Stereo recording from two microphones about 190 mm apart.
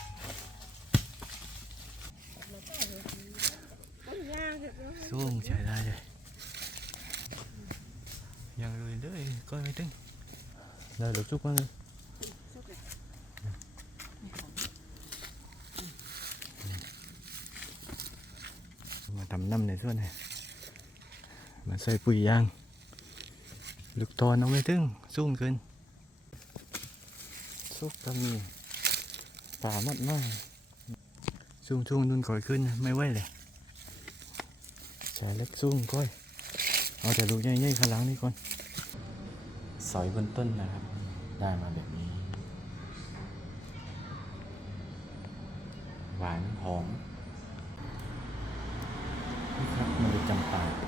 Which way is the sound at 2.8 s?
50° right (ahead or behind).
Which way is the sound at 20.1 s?
65° right (ahead or behind).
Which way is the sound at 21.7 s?
25° left (ahead or behind).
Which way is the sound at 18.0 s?
60° right (ahead or behind).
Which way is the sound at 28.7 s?
60° right (ahead or behind).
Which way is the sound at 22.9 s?
65° right (ahead or behind).